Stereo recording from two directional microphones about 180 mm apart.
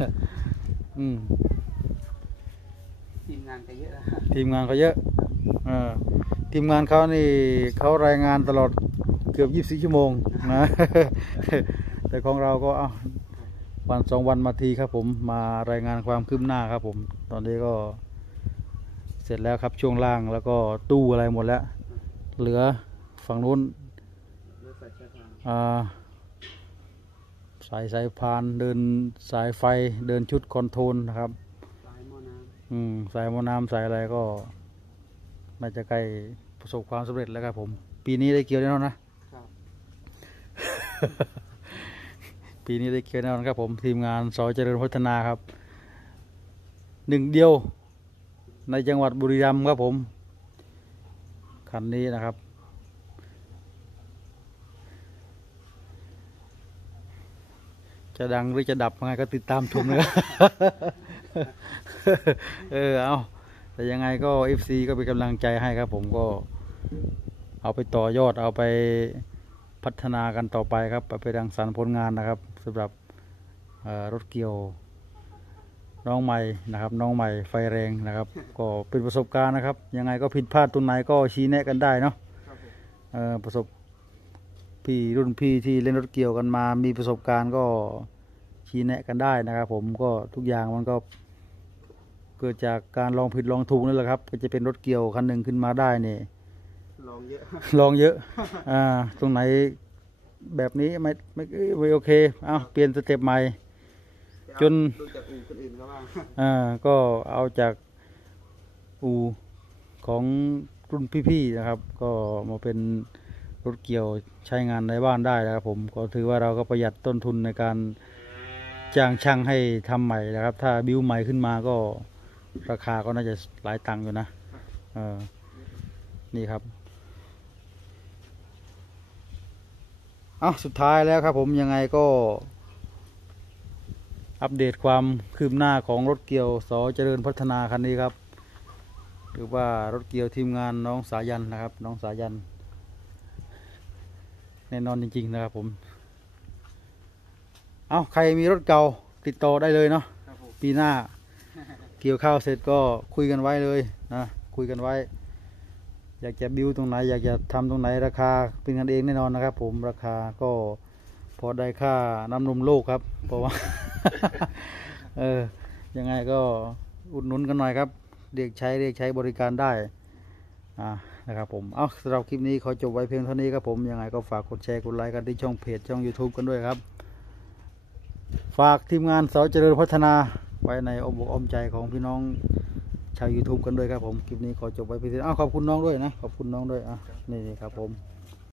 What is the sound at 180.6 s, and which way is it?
Speech, centre (ahead or behind).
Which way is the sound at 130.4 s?
5° right (ahead or behind).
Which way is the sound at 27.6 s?
25° right (ahead or behind).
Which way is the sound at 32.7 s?
10° right (ahead or behind).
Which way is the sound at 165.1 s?
10° right (ahead or behind).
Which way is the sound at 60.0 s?
5° right (ahead or behind).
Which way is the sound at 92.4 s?
10° right (ahead or behind).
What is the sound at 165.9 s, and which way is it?
Speech, 25° right (ahead or behind).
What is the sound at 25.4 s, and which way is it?
Speech, 20° right (ahead or behind).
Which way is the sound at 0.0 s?
20° right (ahead or behind).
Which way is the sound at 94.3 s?
10° right (ahead or behind).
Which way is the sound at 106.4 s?
10° right (ahead or behind).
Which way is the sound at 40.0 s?
15° right (ahead or behind).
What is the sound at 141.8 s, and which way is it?
Speech, 15° right (ahead or behind).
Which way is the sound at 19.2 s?
5° right (ahead or behind).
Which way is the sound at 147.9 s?
15° right (ahead or behind).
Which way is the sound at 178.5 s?
20° right (ahead or behind).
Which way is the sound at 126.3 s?
Centre (ahead or behind).